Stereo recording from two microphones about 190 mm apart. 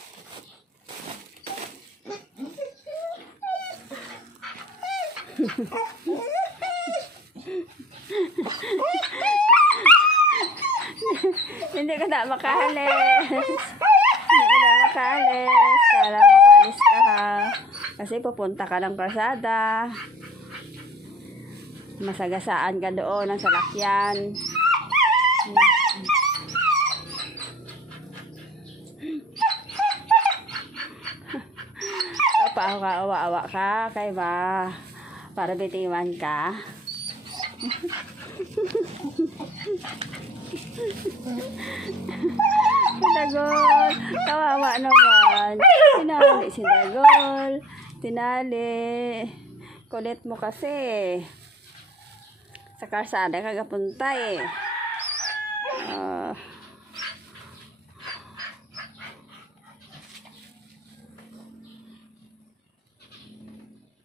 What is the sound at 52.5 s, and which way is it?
Speech, 5° right (ahead or behind).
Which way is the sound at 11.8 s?
Centre (ahead or behind).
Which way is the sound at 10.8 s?
5° right (ahead or behind).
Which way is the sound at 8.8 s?
Centre (ahead or behind).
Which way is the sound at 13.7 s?
10° right (ahead or behind).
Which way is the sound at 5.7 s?
15° left (ahead or behind).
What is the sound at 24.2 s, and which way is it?
Dog, 15° right (ahead or behind).